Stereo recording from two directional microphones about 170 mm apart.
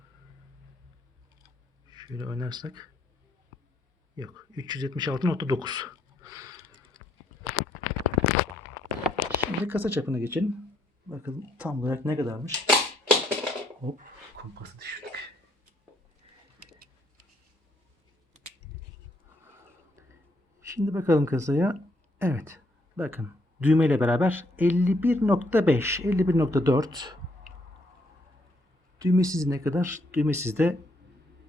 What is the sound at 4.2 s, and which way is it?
Speech, 25° right (ahead or behind).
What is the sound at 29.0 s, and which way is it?
Speech, 20° right (ahead or behind).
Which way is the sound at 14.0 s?
75° right (ahead or behind).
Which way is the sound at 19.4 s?
15° right (ahead or behind).